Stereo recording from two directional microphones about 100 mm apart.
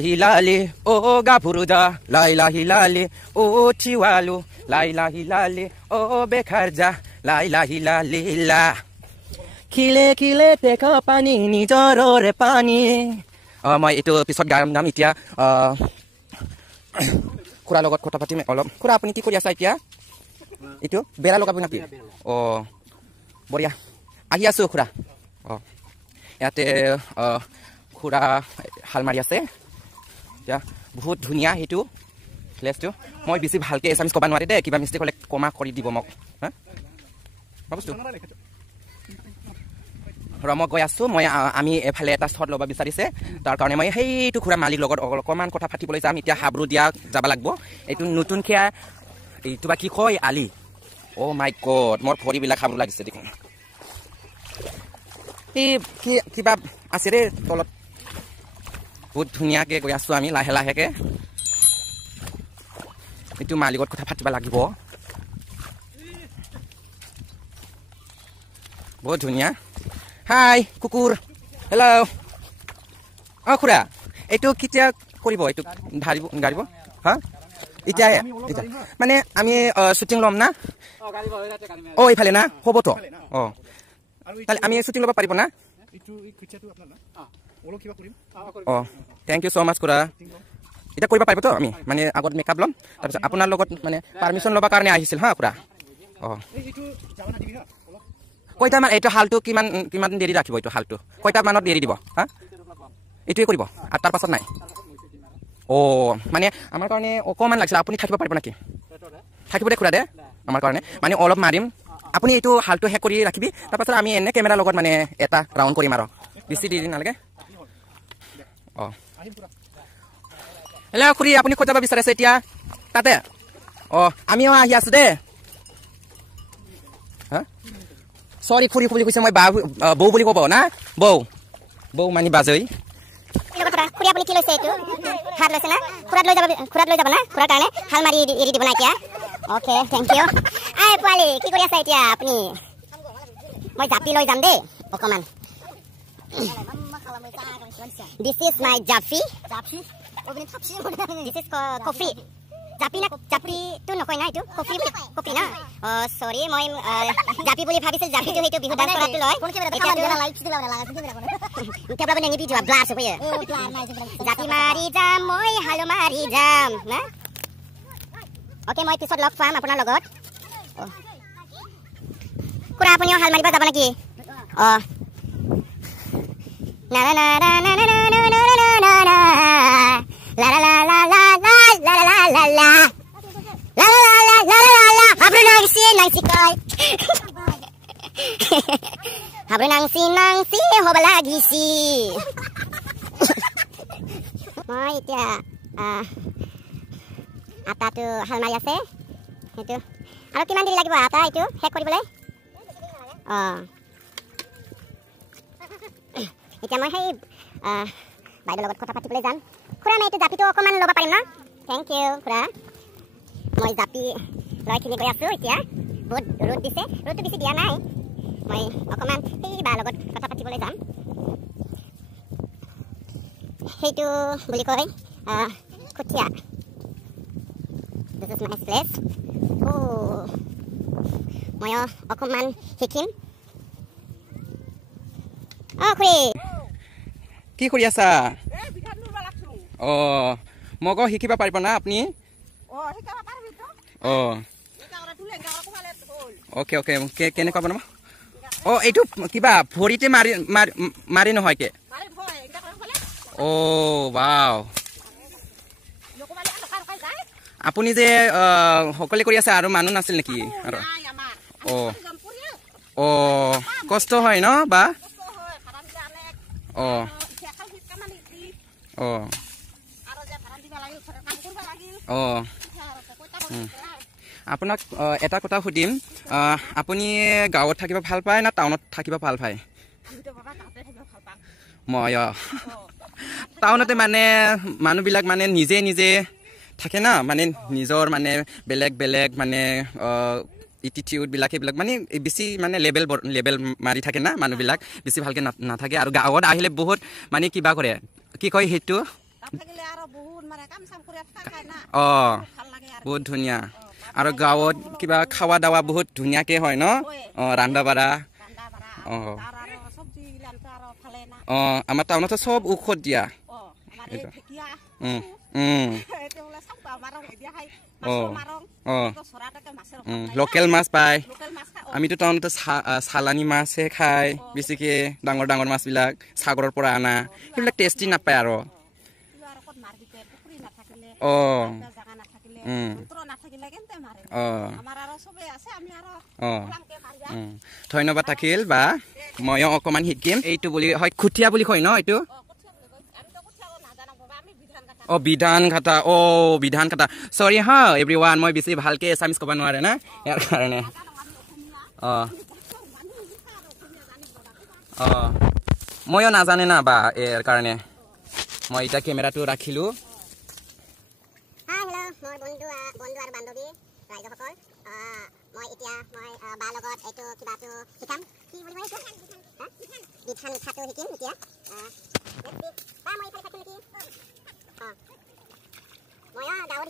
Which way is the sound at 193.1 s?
40° left (ahead or behind).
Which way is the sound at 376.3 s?
25° right (ahead or behind).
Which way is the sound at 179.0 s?
15° right (ahead or behind).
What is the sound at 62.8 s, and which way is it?
Speech, 5° right (ahead or behind).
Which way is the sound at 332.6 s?
20° right (ahead or behind).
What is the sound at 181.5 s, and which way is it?
Child singing, 5° left (ahead or behind).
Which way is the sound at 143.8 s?
20° right (ahead or behind).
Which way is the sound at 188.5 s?
Centre (ahead or behind).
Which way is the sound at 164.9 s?
Centre (ahead or behind).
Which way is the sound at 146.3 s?
30° right (ahead or behind).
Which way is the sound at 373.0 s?
20° right (ahead or behind).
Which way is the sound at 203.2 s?
10° right (ahead or behind).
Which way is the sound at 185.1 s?
10° left (ahead or behind).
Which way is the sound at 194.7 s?
20° right (ahead or behind).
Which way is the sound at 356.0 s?
10° right (ahead or behind).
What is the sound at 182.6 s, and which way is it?
Speech, 20° left (ahead or behind).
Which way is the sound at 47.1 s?
10° right (ahead or behind).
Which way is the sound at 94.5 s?
10° right (ahead or behind).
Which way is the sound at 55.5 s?
10° right (ahead or behind).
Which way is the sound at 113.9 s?
10° right (ahead or behind).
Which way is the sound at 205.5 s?
30° right (ahead or behind).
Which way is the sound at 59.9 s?
10° right (ahead or behind).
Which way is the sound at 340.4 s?
10° right (ahead or behind).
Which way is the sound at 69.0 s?
5° right (ahead or behind).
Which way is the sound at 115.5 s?
45° right (ahead or behind).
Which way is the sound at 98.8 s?
15° right (ahead or behind).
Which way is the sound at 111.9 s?
25° right (ahead or behind).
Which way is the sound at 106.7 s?
40° left (ahead or behind).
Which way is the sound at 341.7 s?
30° right (ahead or behind).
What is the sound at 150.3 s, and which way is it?
Speech, 30° right (ahead or behind).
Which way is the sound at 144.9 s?
45° right (ahead or behind).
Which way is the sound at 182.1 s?
Centre (ahead or behind).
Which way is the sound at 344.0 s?
15° right (ahead or behind).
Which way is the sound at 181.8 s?
15° left (ahead or behind).